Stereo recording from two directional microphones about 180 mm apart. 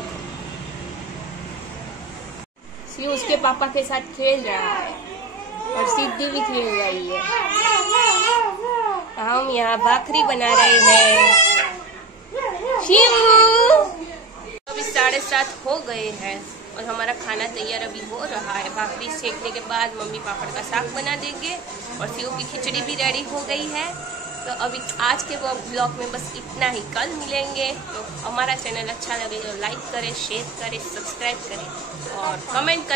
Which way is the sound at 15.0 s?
Centre (ahead or behind).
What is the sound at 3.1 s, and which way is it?
A woman's voice, 20° left (ahead or behind).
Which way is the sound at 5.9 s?
20° left (ahead or behind).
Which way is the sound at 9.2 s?
15° left (ahead or behind).